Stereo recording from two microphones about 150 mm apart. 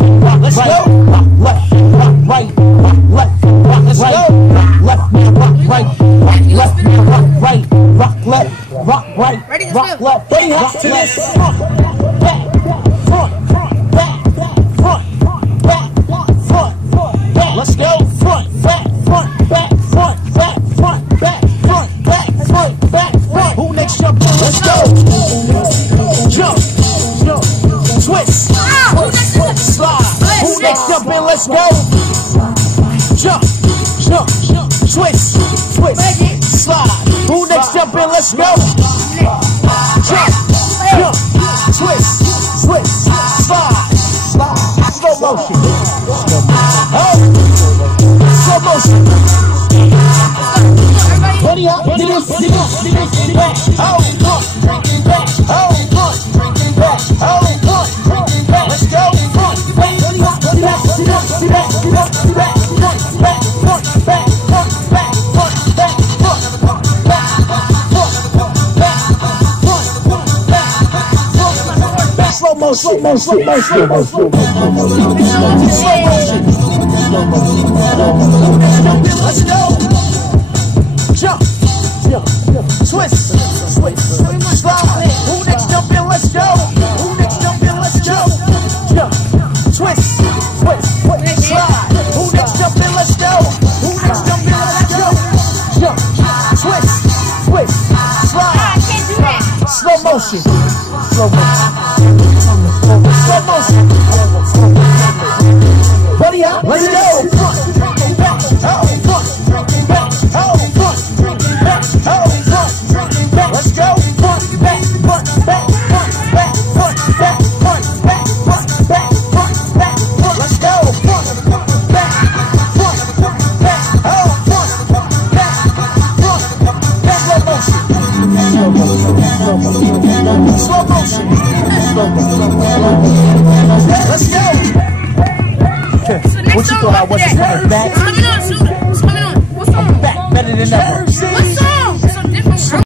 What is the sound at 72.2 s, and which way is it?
Music, 40° left (ahead or behind).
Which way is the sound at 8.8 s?
35° left (ahead or behind).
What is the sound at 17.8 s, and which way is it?
Music, 30° left (ahead or behind).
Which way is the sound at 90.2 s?
35° left (ahead or behind).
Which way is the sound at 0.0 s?
35° left (ahead or behind).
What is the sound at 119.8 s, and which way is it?
Music, 30° left (ahead or behind).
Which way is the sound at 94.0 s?
30° left (ahead or behind).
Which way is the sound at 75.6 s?
35° left (ahead or behind).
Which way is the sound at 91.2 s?
50° left (ahead or behind).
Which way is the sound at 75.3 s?
20° left (ahead or behind).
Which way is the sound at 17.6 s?
60° left (ahead or behind).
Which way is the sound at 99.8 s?
40° left (ahead or behind).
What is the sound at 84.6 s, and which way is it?
Speech, 30° left (ahead or behind).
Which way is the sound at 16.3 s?
35° left (ahead or behind).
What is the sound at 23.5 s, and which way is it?
Music, 55° left (ahead or behind).